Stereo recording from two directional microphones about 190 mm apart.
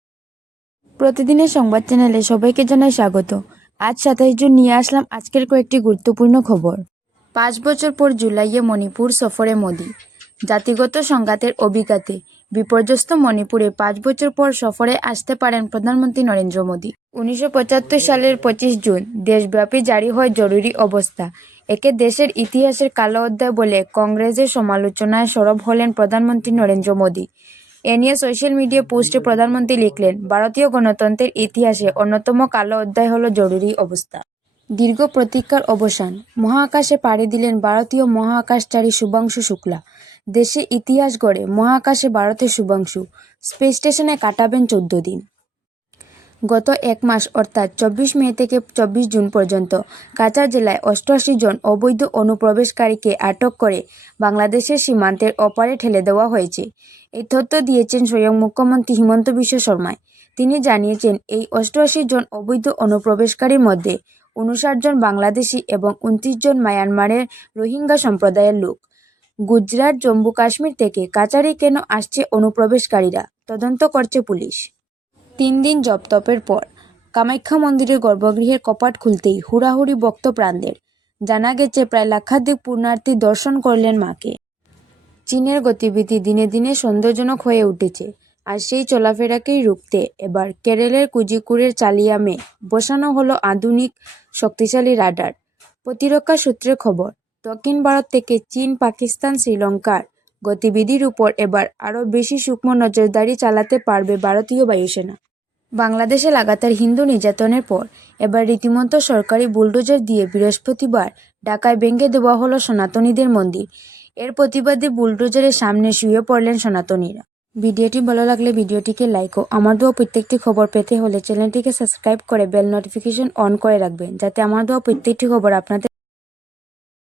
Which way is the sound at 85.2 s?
15° right (ahead or behind).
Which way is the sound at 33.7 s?
35° right (ahead or behind).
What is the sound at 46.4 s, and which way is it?
Speech, 15° right (ahead or behind).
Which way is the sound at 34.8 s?
20° right (ahead or behind).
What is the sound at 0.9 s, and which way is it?
Speech, 15° right (ahead or behind).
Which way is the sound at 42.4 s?
15° right (ahead or behind).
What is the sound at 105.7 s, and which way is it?
Speech, 15° right (ahead or behind).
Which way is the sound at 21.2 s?
15° right (ahead or behind).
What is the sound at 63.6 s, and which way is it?
A woman's voice, 15° right (ahead or behind).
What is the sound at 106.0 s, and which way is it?
Speech, 10° right (ahead or behind).